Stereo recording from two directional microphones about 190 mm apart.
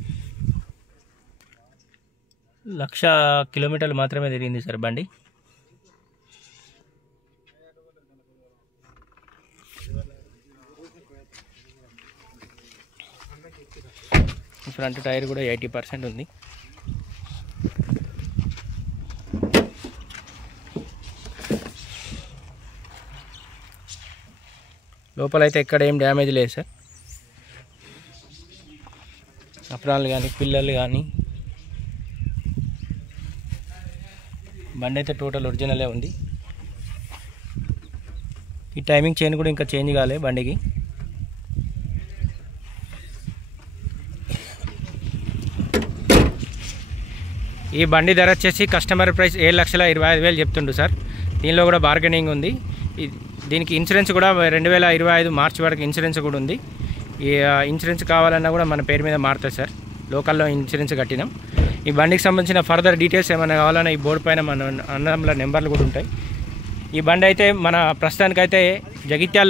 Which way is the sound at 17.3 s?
20° right (ahead or behind).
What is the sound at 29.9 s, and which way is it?
Speech, 15° right (ahead or behind).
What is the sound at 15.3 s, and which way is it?
Speech, centre (ahead or behind).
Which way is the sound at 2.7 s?
15° left (ahead or behind).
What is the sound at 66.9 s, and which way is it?
Speech, 5° left (ahead or behind).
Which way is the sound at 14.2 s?
5° left (ahead or behind).